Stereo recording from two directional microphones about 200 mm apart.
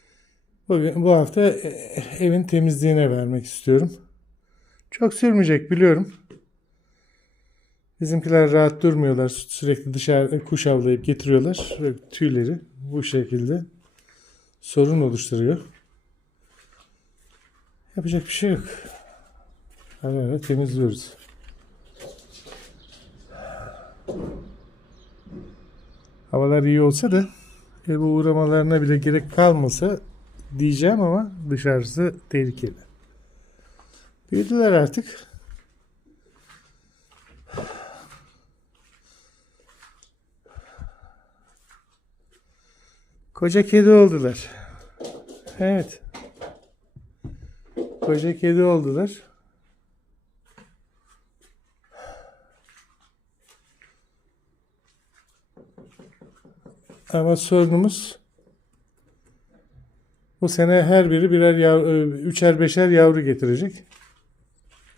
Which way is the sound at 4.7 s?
5° left (ahead or behind).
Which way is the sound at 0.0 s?
15° left (ahead or behind).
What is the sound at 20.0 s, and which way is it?
A man's voice, 35° left (ahead or behind).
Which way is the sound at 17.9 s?
30° left (ahead or behind).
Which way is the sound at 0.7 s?
30° left (ahead or behind).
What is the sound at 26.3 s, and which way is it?
A man's voice, 20° left (ahead or behind).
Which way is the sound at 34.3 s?
25° left (ahead or behind).